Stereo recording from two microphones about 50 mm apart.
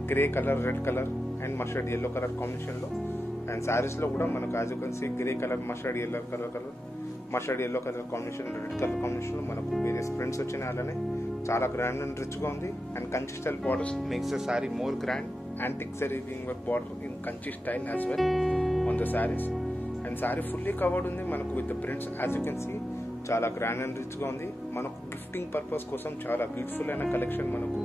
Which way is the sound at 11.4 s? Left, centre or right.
Left.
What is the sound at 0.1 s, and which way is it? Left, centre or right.
Speech, left.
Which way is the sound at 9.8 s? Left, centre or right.
Left.